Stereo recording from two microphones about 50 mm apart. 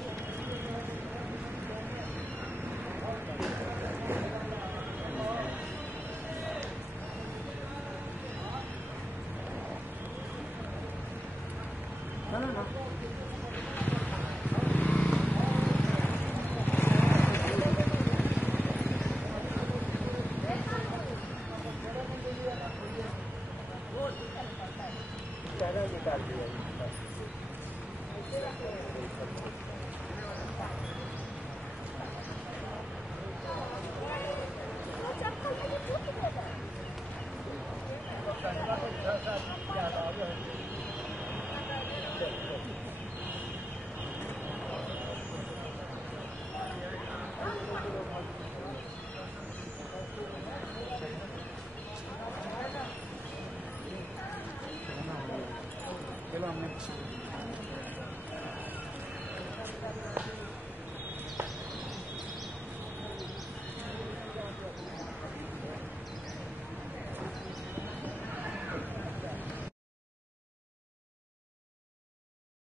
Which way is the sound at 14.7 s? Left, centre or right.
Left.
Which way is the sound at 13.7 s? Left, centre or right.
Left.